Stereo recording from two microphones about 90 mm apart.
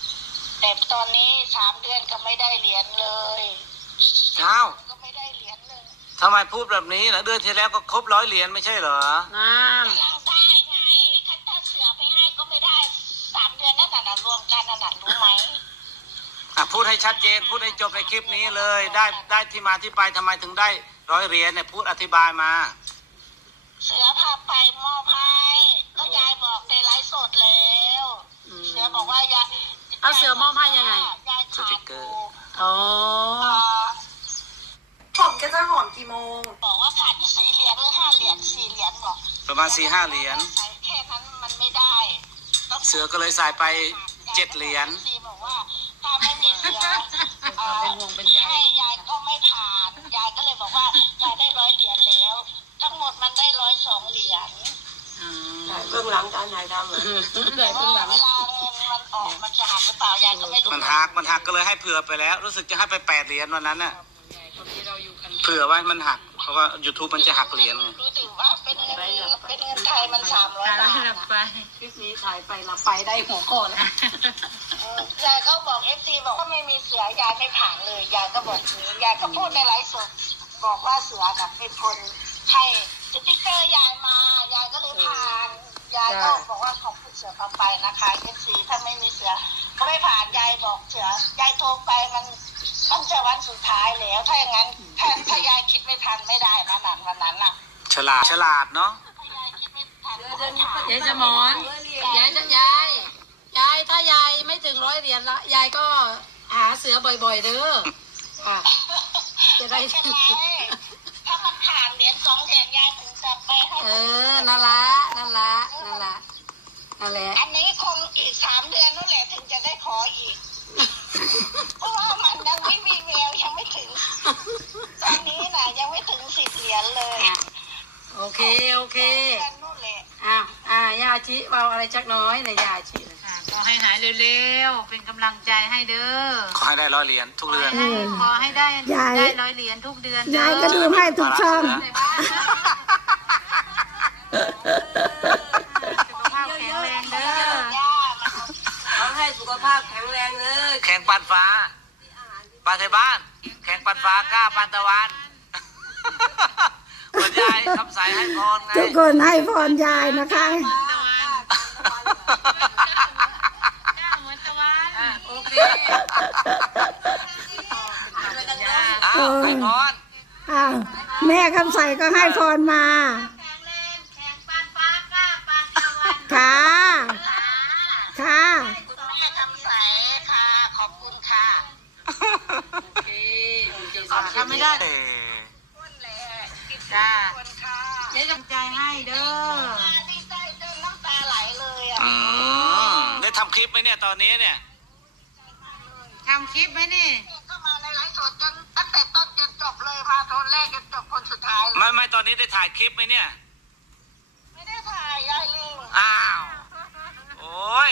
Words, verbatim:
แต่ตอนนี้สามเดือนก็ไม่ได้เหรียญเลยอ้าวก็ไม่ได้เหรียญเลยทำไมพูดแบบนี้นะเดือนที่แล้วก็ครบร้อยเหรียญไม่ใช่เหรอนั่นเราได้ไงขั้นถ้าเสือไปให้ก็ไม่ได้สามเดือนนั่นน่ะรวมกันนั่นน่ะรู้ไหมอ่ะพูดให้ชัดเจนพูดให้จบในคลิปนี้เลยได้ได้ที่มาที่ไปทำไมถึงได้ร้อยเหรียญเนี่ยพูดอธิบายมาเสือพาไปมอบให้ก็ยายบอกในไลฟ์สดแล้วเสือบอกว่ายายเอาเสือมอบให้ยังไงยายขาดอยู่อ๋อผมจะจะหอมกี่โมงบอกว่าขาดอยู่สี่เหรียญหรือห้าเหรียญสี่เหรียญบอกประมาณสี่ห้าเหรียญแค่นั้นมันไม่ได้เสือก็เลยใส่ไปเจ็ดเหรียญบอกว่าถ้าไม่มีเสือเป็นวงเป็นใยยายก็ไม่ผ่านยายก็เลยบอกว่ายายได้ร้อยเหรียญแล้วทั้งหมดมันได้ร้อยสองเหรียญเบื้องหลังการถ่ายทำแต่ว่าเวลาเงินมันออกมันจะหักหรือเปล่ายายก็ไม่รู้มันหักมันหักก็เลยให้เผื่อไปแล้วรู้สึกจะให้ไปแปดเหรียญวันนั้นน่ะเผื่อไว้มันหักเพราะว่า ยูทูบ มันจะหักเหรียญรู้ถึงว่าเป็นเงินเป็นเงินไทยมันสามร้อยบาทคลิปนี้ถ่ายไปรับไปได้หัวโกนยายก็บอกเอฟซีบอกว่าไม่มีเสือยายไม่ผ่านเลยยายก็บอกนี้ยายก็พูดในไลฟ์สดบอกว่าเสือกับเป็นคนให้สติ๊กเกอร์ยายมายายก็เลยผ่านยายก็บอกว่าขอบคุณเสือเข้าไปนะคะเอฟซีถ้าไม่มีเสือก็ไม่ผ่านยายบอกเสือยายโทรไปมันมันจะวันสุดท้ายแล้วถ้าอย่างนั้นถ้าถ้ายายคิดไม่ทันไม่ได้นะนั่นวันนั้นน่ะฉลาดฉลาดเนาะยายจะมอนยายจะยายยายถ้ายายไม่ถึงร้อยเหรียญละยายก็หาเสือบ่อยๆเด้ออ่ะจะได้ถ้ามันขาดเหรียญสองเหรียญยายถึงจะไปให้เออนั่นละนั่นละนั่นละนั่นแหละอันนี้คงอีกสามเดือนนั่นแหละถึงจะได้ขออีกเพราะว่ามันยังไม่มีแววยังไม่ถึงตอนนี้น่ะยังไม่ถึงสิบเหรียญเลยโอเคโอเคอ่าอ่ายาชิเอาอะไรจักน้อยในยาชิขอให้หายเร็วๆเป็นกำลังใจให้เด้อขอให้ได้ร้อยเหรียญทุกเดือนขอให้ได้ได้ร้อยเหรียญทุกเดือนยายก็ดูให้ทุกช่องสุขภาพแข็งแรงเด้อขอให้สุขภาพแข็งแรงเลยแข่งปันฟ้าปลาไทยบ้านแข่งปันฟ้ากล้าปันตะวันคุณยายคำสายให้พรไงทุกคนให้พรยายนะคะโอเคอ้าวให้พรอ้าวแม่คำใสก็ให้พรมาค่ะค่ะคุณแม่คำใสค่ะขอบคุณค่ะโอเคทำไม่ได้จ้าเดี๋ยวจำใจให้เด้อดีใจจนน้ำตาไหลเลยอ่ะได้ทำคลิปไหมเนี่ยตอนนี้เนี่ยทำคลิปไหมนี่ก็มาในไลฟ์สดจนตั้งแต่ต้นจนจบเลยมาตอนแรกจนจบคนสุดท้ายไม่ไม่ตอนนี้ได้ถ่ายคลิปไหมเนี่ยไม่ได้ถ่ายยายลิงอ้าวโอ้ย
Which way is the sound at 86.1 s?
45° right (ahead or behind).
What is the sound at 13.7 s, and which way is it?
Telephone, 30° right (ahead or behind).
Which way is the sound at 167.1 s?
45° right (ahead or behind).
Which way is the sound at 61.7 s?
60° left (ahead or behind).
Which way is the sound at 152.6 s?
30° right (ahead or behind).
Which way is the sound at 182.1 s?
30° right (ahead or behind).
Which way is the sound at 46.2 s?
15° right (ahead or behind).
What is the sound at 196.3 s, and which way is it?
A woman's voice, 45° right (ahead or behind).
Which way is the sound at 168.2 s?
50° right (ahead or behind).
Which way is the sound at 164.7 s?
65° right (ahead or behind).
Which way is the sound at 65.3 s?
55° left (ahead or behind).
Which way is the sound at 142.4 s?
55° left (ahead or behind).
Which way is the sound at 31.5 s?
30° right (ahead or behind).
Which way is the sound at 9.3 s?
35° right (ahead or behind).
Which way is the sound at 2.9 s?
35° right (ahead or behind).